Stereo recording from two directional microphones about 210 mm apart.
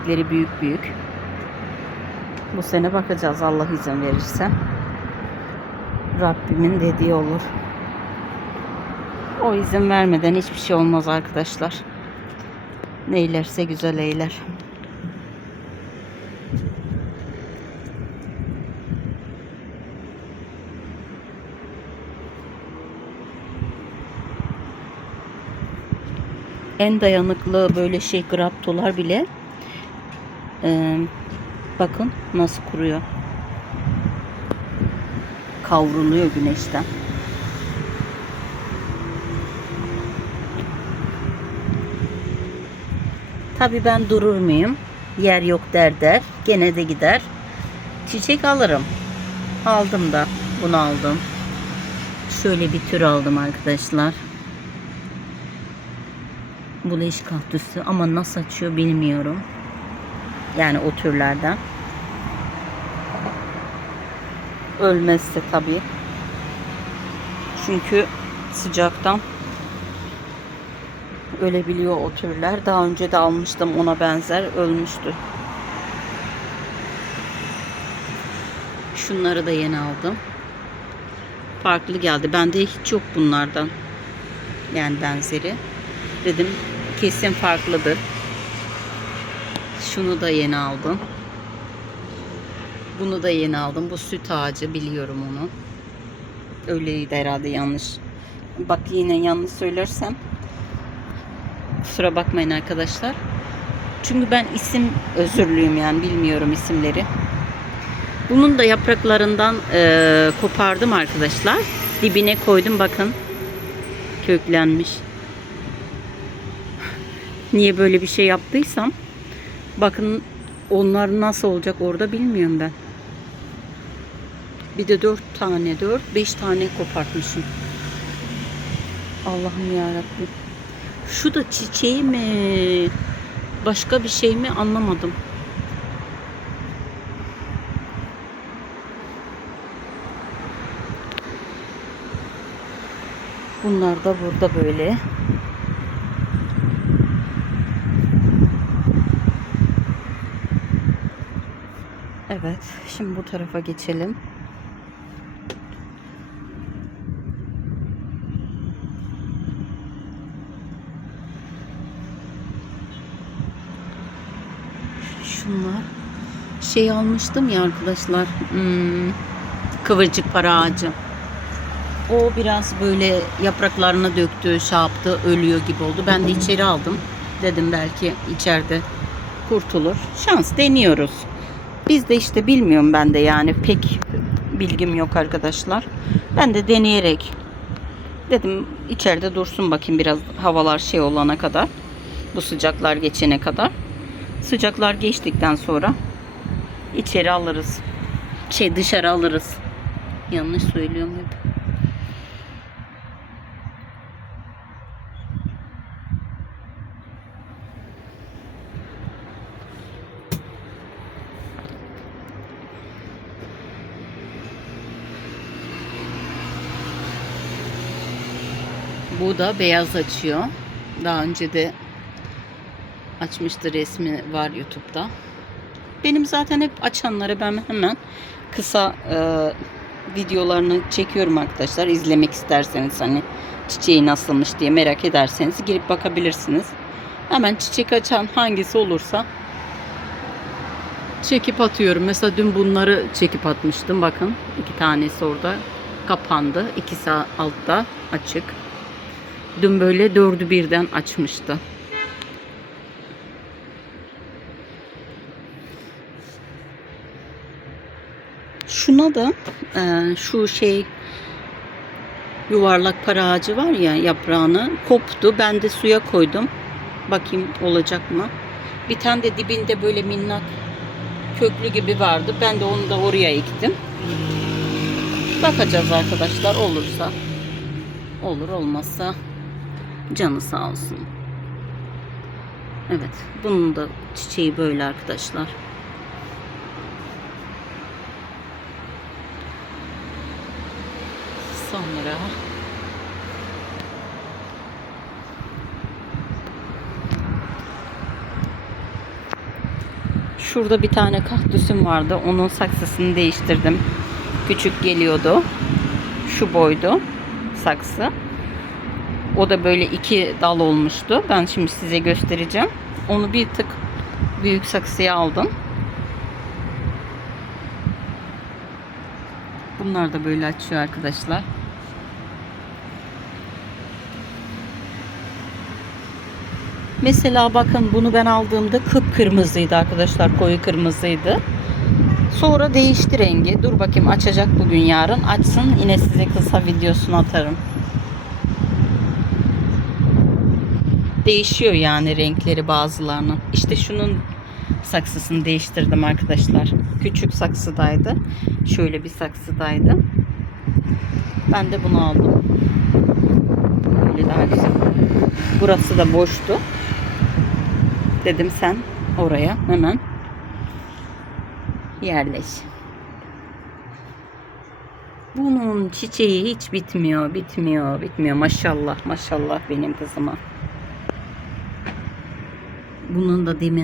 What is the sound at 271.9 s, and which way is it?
Speech, 5° left (ahead or behind).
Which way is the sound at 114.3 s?
Centre (ahead or behind).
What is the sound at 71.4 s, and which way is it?
Speech, 15° right (ahead or behind).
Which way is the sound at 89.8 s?
Centre (ahead or behind).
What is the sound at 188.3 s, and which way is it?
Speech, 5° right (ahead or behind).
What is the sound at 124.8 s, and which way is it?
Speech, 15° right (ahead or behind).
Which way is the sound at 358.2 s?
5° right (ahead or behind).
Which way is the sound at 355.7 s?
10° right (ahead or behind).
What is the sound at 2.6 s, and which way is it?
Speech, 15° right (ahead or behind).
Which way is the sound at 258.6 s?
15° right (ahead or behind).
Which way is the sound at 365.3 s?
10° right (ahead or behind).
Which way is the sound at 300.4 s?
5° right (ahead or behind).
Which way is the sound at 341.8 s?
10° right (ahead or behind).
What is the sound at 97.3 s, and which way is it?
Speech, 15° right (ahead or behind).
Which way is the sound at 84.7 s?
Centre (ahead or behind).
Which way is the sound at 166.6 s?
10° left (ahead or behind).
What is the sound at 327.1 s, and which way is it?
Speech, 10° right (ahead or behind).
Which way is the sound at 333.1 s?
10° right (ahead or behind).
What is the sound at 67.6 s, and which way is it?
Speech, 5° right (ahead or behind).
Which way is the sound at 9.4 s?
5° right (ahead or behind).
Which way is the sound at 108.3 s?
5° right (ahead or behind).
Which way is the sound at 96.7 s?
5° right (ahead or behind).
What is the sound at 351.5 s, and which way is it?
Speech, 10° right (ahead or behind).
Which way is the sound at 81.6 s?
Centre (ahead or behind).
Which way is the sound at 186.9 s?
Centre (ahead or behind).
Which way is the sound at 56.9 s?
10° right (ahead or behind).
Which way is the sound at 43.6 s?
15° right (ahead or behind).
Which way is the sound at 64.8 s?
20° right (ahead or behind).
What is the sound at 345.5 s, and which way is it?
Speech, 10° right (ahead or behind).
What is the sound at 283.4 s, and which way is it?
Speech, 5° right (ahead or behind).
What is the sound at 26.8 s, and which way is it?
Speech, 10° right (ahead or behind).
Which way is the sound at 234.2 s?
25° right (ahead or behind).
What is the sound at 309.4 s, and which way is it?
Speech, 5° right (ahead or behind).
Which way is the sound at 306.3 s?
10° right (ahead or behind).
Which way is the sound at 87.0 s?
10° right (ahead or behind).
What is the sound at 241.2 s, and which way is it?
Speech, 5° right (ahead or behind).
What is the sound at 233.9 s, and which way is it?
Speech, 5° right (ahead or behind).